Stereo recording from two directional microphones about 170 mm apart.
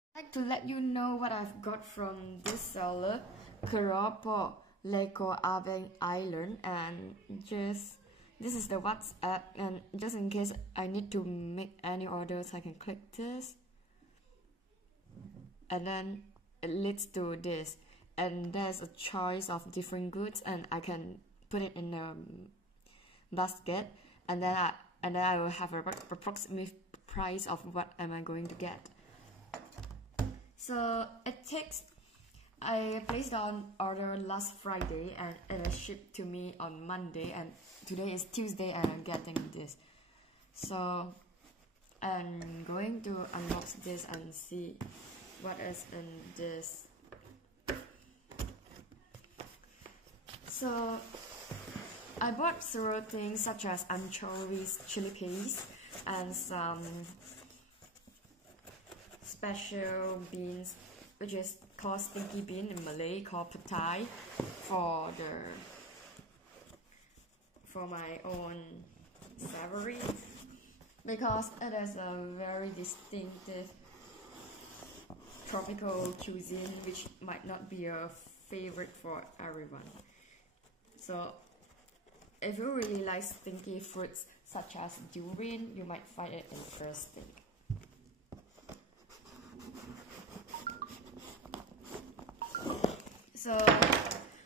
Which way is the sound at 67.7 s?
45° left (ahead or behind).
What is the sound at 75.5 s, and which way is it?
A woman's voice, 40° left (ahead or behind).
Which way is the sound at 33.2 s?
40° left (ahead or behind).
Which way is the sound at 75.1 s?
25° left (ahead or behind).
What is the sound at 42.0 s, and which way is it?
Speech, 45° left (ahead or behind).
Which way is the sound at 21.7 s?
30° left (ahead or behind).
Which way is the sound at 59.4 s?
45° left (ahead or behind).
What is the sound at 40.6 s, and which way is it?
Speech, 35° left (ahead or behind).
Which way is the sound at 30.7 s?
45° left (ahead or behind).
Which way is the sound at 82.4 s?
40° left (ahead or behind).